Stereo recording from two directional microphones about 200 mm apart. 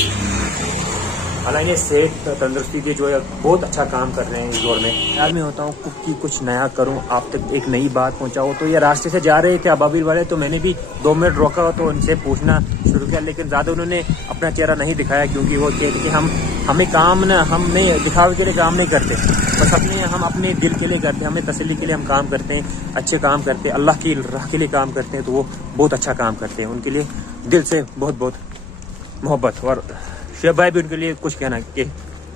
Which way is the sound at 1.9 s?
15° right (ahead or behind).